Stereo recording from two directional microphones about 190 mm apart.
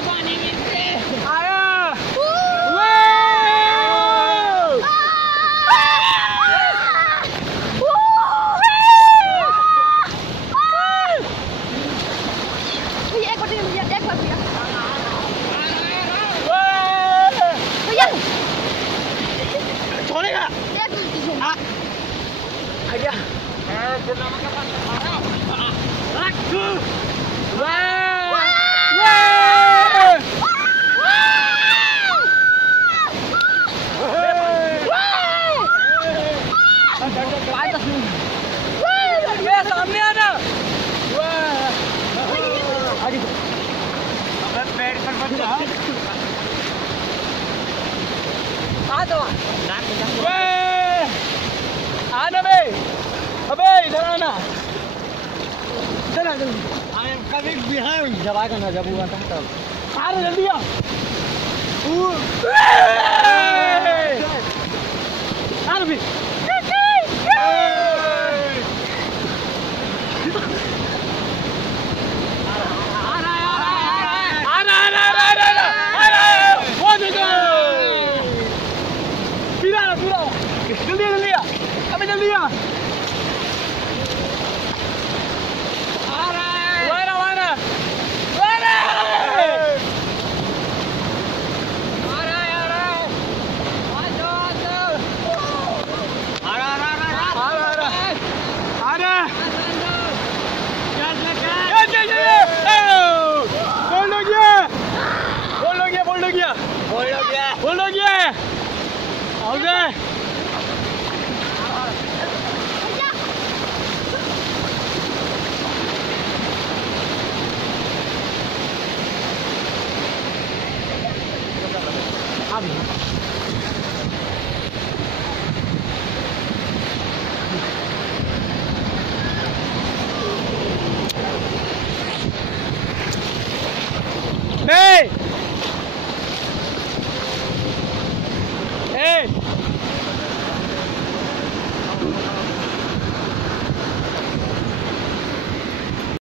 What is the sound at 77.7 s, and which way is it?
Vehicle, 30° left (ahead or behind).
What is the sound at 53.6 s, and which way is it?
Vehicle, 10° left (ahead or behind).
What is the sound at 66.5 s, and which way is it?
Boat, centre (ahead or behind).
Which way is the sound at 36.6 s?
25° left (ahead or behind).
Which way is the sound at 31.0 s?
5° left (ahead or behind).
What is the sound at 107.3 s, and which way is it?
Boat, centre (ahead or behind).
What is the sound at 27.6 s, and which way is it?
Goat, centre (ahead or behind).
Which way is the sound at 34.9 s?
5° left (ahead or behind).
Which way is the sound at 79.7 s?
10° left (ahead or behind).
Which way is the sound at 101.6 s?
Centre (ahead or behind).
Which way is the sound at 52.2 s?
5° left (ahead or behind).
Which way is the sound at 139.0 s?
45° right (ahead or behind).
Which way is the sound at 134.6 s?
55° right (ahead or behind).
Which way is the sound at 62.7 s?
Centre (ahead or behind).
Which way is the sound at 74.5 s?
5° left (ahead or behind).